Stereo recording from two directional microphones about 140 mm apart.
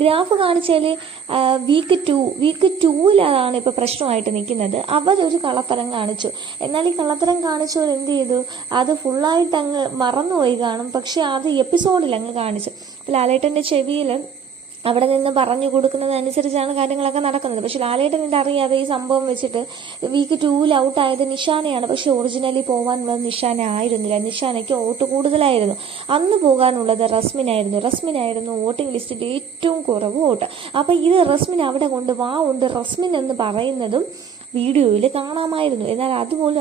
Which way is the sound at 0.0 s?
40° right (ahead or behind).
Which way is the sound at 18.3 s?
40° right (ahead or behind).